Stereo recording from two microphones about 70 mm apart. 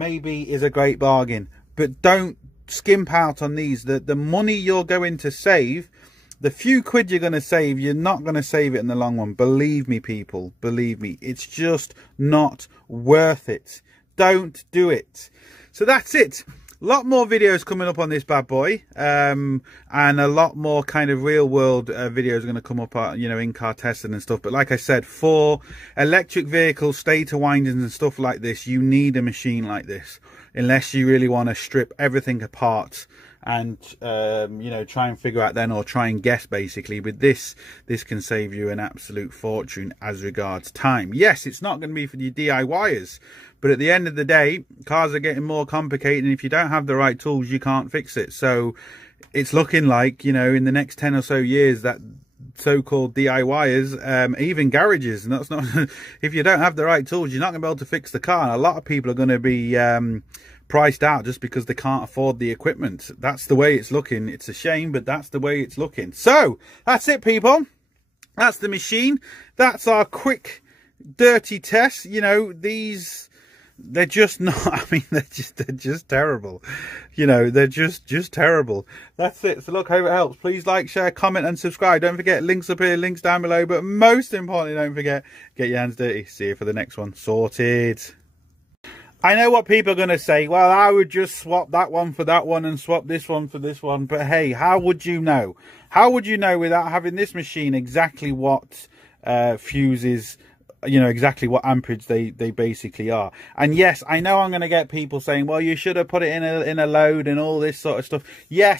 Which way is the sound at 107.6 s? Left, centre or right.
Right.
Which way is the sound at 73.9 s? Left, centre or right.
Centre.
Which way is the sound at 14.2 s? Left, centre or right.
Centre.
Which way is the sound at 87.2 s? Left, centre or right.
Centre.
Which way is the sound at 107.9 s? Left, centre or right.
Centre.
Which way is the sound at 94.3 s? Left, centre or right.
Centre.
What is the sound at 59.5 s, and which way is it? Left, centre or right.
Speech, centre.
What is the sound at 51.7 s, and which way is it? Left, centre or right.
Speech, left.